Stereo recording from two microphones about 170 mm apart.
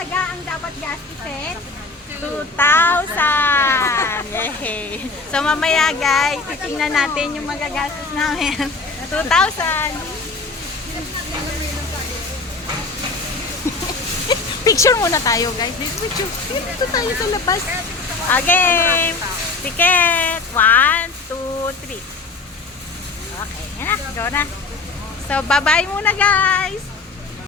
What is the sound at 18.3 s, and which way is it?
Speech, 10° left (ahead or behind).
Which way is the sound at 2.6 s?
15° left (ahead or behind).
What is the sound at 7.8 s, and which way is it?
Speech, centre (ahead or behind).